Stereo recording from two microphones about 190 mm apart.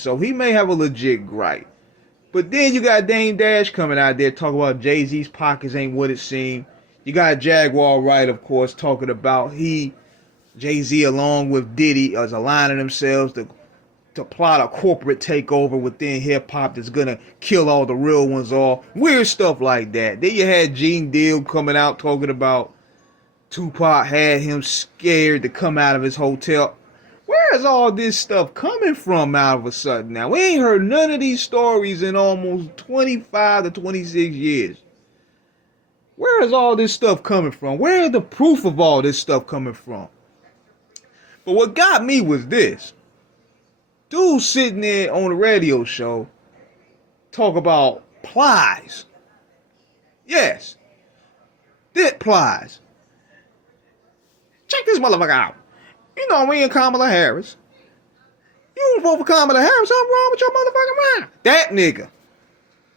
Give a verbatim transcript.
So he may have a legit gripe. But then you got Dame Dash coming out there talking about Jay-Z's pockets ain't what it seemed. You got Jaguar Wright, of course, talking about he, Jay-Z, along with Diddy, is aligning themselves to, to plot a corporate takeover within hip-hop that's going to kill all the real ones off. Weird stuff like that. Then you had Gene Deal coming out talking about Tupac had him scared to come out of his hotel. Where is all this stuff coming from out of a sudden now? We ain't heard none of these stories in almost twenty-five to twenty-six years. Where is all this stuff coming from? Where is the proof of all this stuff coming from? But what got me was this. Dude sitting there on the radio show talk about Plies. Yes. Dit Plies. Check this motherfucker out. You know me and Kamala Harris. You don't vote for Kamala Harris. Something wrong with your motherfucking mind. That nigga.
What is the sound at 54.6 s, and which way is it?
A woman's voice, 45° left (ahead or behind).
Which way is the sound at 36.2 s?
35° left (ahead or behind).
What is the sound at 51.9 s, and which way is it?
Speech, 40° left (ahead or behind).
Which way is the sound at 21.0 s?
35° left (ahead or behind).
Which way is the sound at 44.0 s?
35° left (ahead or behind).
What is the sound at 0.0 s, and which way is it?
A man's voice, 40° left (ahead or behind).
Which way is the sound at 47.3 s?
40° left (ahead or behind).